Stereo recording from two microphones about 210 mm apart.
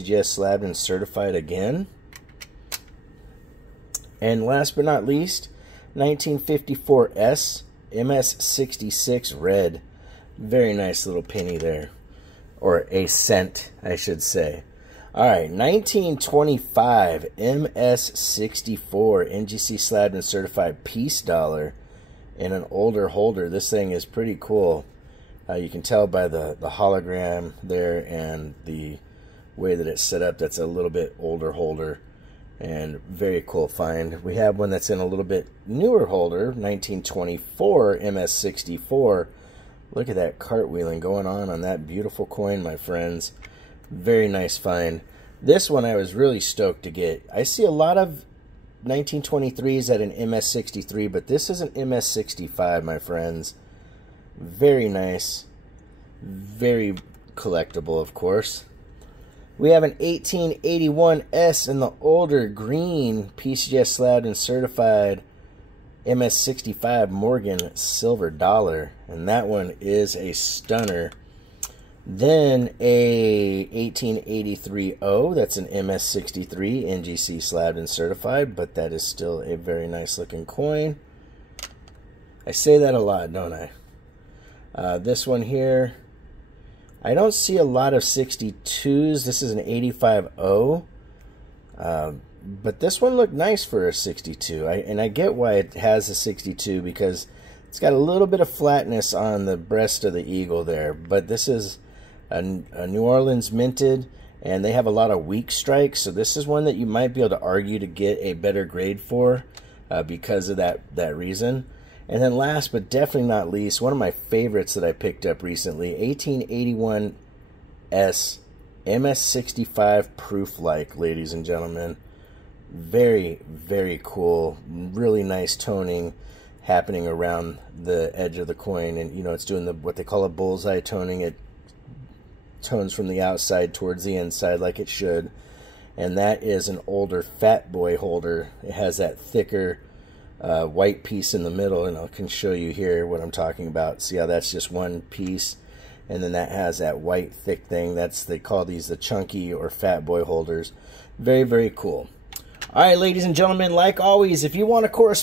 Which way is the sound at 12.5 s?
10° right (ahead or behind).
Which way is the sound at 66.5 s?
25° right (ahead or behind).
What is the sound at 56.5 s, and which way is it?
Speech, 25° right (ahead or behind).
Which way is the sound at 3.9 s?
15° right (ahead or behind).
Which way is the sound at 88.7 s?
20° right (ahead or behind).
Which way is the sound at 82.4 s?
25° right (ahead or behind).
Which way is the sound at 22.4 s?
20° right (ahead or behind).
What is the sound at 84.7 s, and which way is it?
Speech, 25° right (ahead or behind).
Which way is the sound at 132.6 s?
20° right (ahead or behind).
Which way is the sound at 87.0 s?
25° right (ahead or behind).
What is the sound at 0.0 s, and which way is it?
Speech, 20° right (ahead or behind).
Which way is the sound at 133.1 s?
20° right (ahead or behind).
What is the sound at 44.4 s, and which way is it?
Speech, 25° right (ahead or behind).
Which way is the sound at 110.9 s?
25° right (ahead or behind).